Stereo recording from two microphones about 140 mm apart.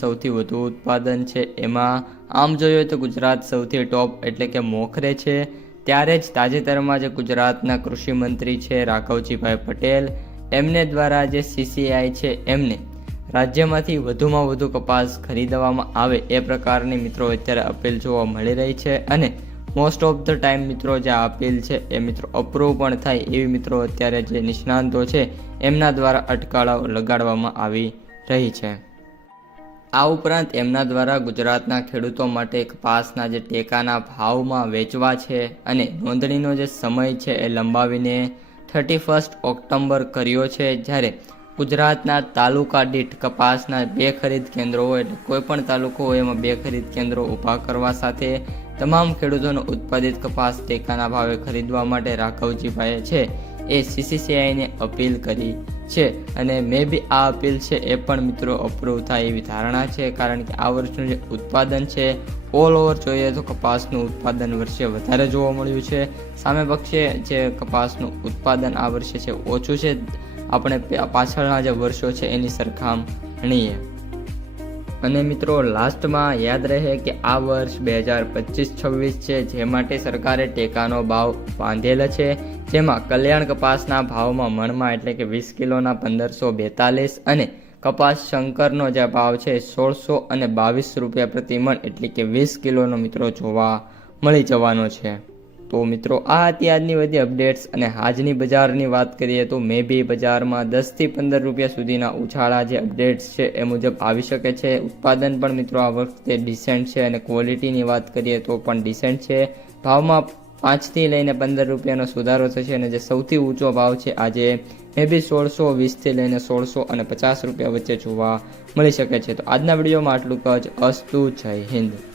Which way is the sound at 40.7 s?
20° right (ahead or behind).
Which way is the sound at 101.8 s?
20° right (ahead or behind).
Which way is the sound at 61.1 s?
20° right (ahead or behind).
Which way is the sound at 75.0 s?
20° right (ahead or behind).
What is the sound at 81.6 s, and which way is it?
Speech, 10° right (ahead or behind).